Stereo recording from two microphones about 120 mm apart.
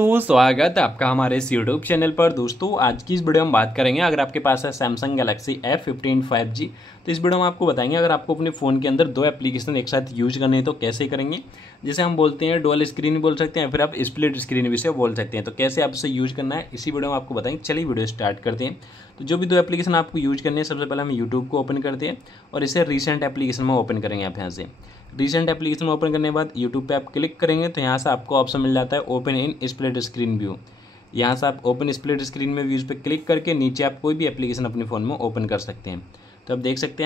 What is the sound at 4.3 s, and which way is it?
Speech, 15° left (ahead or behind).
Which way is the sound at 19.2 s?
35° left (ahead or behind).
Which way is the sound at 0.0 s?
15° right (ahead or behind).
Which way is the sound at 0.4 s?
Centre (ahead or behind).